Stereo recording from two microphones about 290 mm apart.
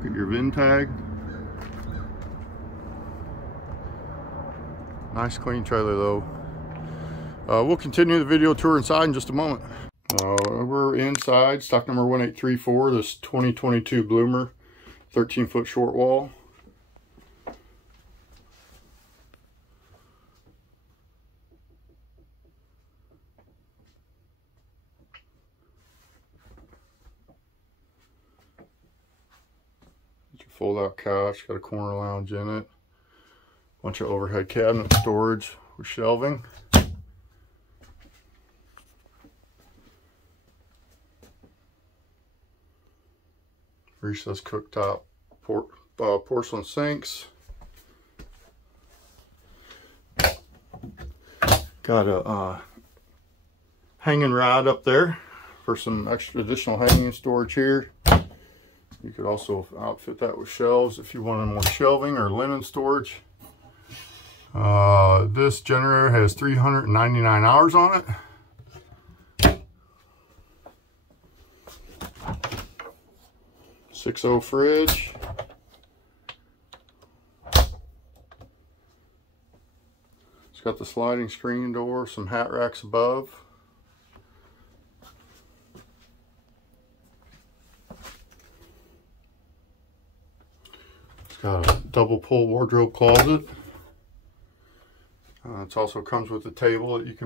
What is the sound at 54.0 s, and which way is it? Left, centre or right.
Speech, centre.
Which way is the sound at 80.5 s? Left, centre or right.
Centre.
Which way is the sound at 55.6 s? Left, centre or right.
Centre.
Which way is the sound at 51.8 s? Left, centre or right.
Centre.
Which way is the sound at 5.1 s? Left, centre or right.
Centre.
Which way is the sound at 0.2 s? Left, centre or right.
Centre.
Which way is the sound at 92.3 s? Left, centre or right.
Centre.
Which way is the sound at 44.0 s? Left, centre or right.
Centre.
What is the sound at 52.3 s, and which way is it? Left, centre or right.
Speech, centre.